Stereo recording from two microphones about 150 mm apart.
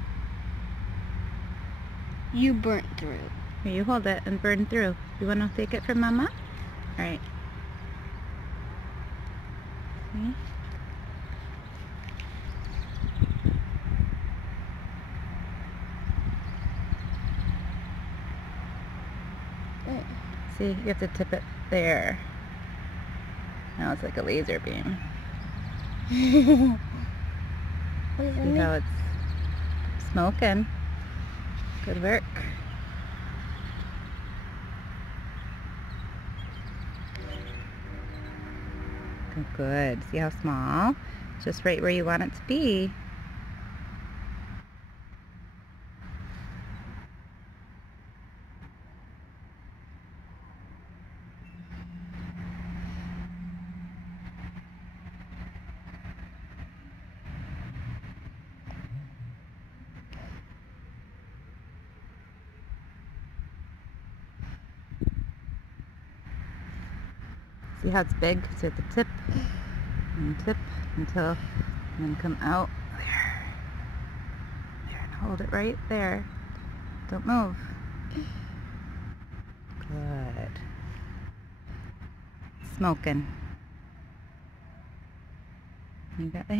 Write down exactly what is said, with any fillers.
You burnt through. Here, you hold it and burn through. You want to take it from Mama? Alright. See? See, you have to tip it there. Now it's like a laser beam. See how it's smoking? Good work. Good. See how small? Just right where you want it to be. See how it's big? So you have to tip and tip until, and then come out there. There, and hold it right there. Don't move. Good. Smoking. You got the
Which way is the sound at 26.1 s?
90° left.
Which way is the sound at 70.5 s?
25° left (ahead or behind).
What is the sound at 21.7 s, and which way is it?
Speech, 15° left (ahead or behind).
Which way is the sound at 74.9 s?
20° left (ahead or behind).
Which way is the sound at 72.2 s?
20° left (ahead or behind).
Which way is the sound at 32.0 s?
15° left (ahead or behind).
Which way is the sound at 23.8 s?
20° left (ahead or behind).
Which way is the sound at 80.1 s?
10° left (ahead or behind).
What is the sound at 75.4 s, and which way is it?
Speech, 20° left (ahead or behind).